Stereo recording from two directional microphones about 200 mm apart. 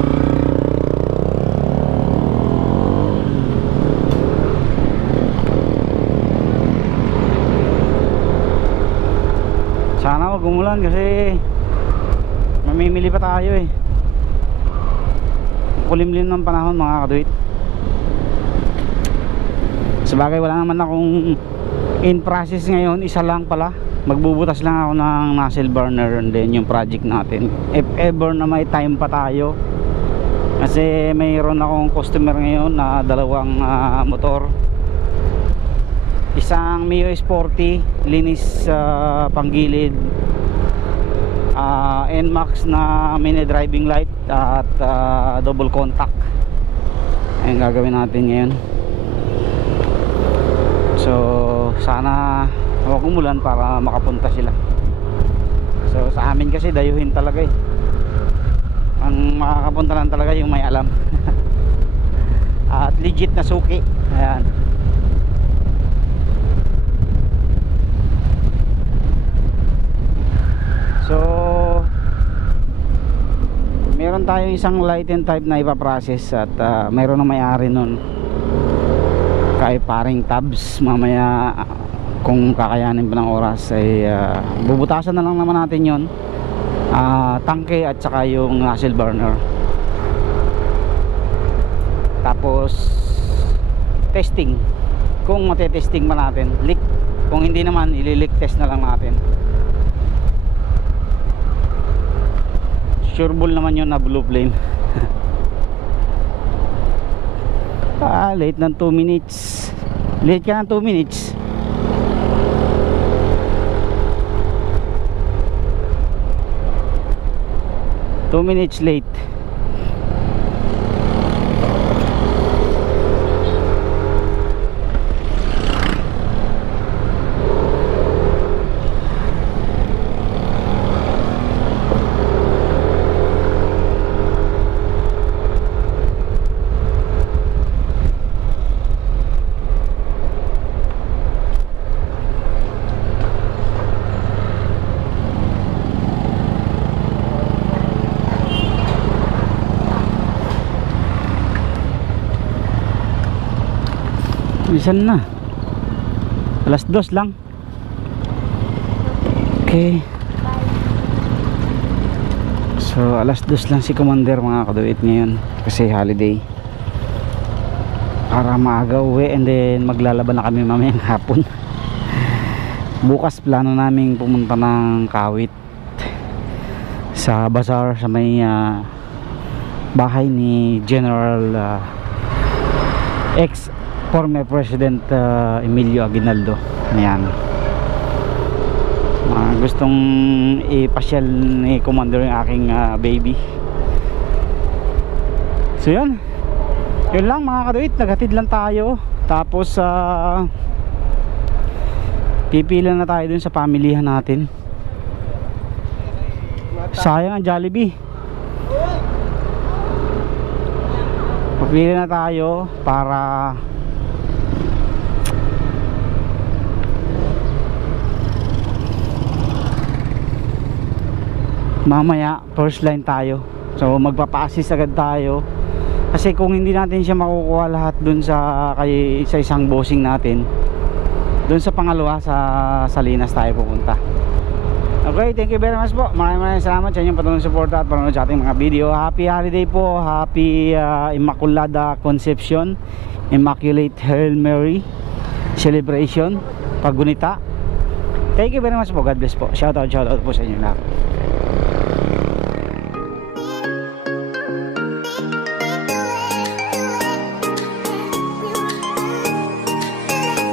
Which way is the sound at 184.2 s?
15° right (ahead or behind).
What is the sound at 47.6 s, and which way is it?
Speech, 15° right (ahead or behind).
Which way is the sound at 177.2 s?
20° right (ahead or behind).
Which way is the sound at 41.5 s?
15° right (ahead or behind).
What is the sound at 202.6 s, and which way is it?
Speech, 10° right (ahead or behind).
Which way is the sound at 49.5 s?
25° right (ahead or behind).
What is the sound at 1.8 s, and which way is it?
Vehicle, 30° right (ahead or behind).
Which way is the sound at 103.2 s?
10° right (ahead or behind).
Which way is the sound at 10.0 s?
15° right (ahead or behind).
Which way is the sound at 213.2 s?
15° right (ahead or behind).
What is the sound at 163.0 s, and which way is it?
Speech, 25° right (ahead or behind).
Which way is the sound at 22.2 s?
15° right (ahead or behind).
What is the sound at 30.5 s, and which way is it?
Speech, 15° right (ahead or behind).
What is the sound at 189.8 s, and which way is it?
Speech, 10° right (ahead or behind).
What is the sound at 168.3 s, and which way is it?
Speech, 20° right (ahead or behind).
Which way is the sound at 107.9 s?
20° right (ahead or behind).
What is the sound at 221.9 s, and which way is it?
Speech, 15° right (ahead or behind).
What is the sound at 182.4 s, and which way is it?
Vehicle, 20° right (ahead or behind).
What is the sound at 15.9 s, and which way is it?
Speech, 10° right (ahead or behind).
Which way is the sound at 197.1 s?
15° right (ahead or behind).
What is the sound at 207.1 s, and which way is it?
Speech, 10° right (ahead or behind).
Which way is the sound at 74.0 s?
15° right (ahead or behind).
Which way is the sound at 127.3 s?
25° right (ahead or behind).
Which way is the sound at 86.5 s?
25° right (ahead or behind).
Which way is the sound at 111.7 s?
25° right (ahead or behind).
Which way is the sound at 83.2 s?
25° right (ahead or behind).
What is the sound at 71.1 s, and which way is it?
Mantra, 20° right (ahead or behind).